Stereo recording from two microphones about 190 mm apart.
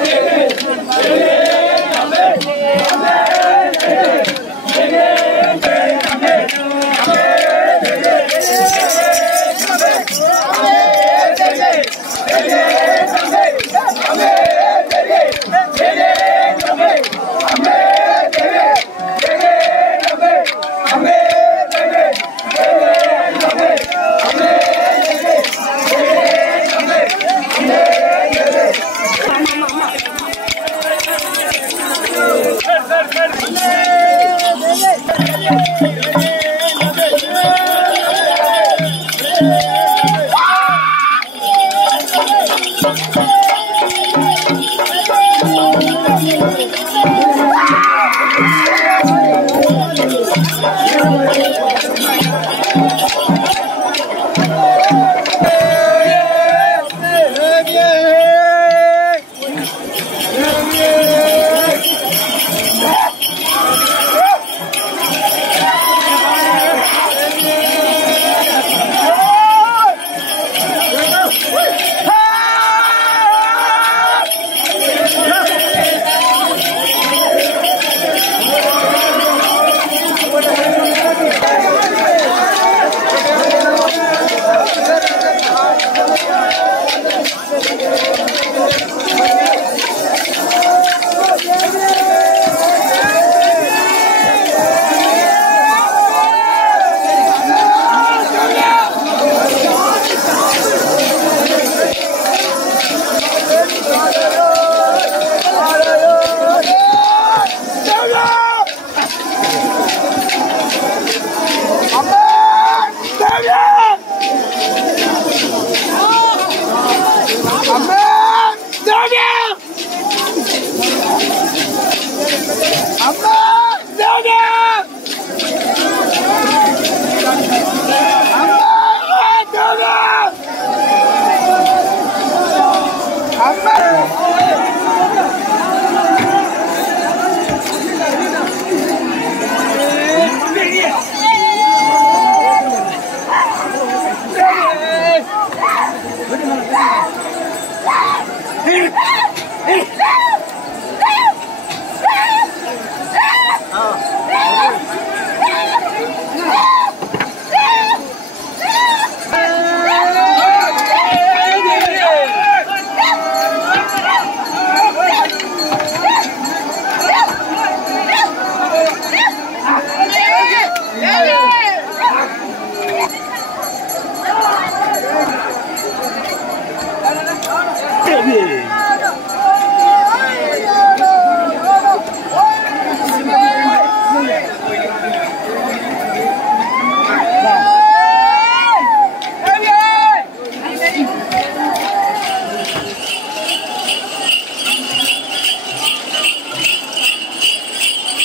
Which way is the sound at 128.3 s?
25° left (ahead or behind).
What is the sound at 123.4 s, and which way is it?
Crowd, 20° left (ahead or behind).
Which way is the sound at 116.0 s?
45° left (ahead or behind).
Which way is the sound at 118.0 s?
5° left (ahead or behind).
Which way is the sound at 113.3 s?
15° left (ahead or behind).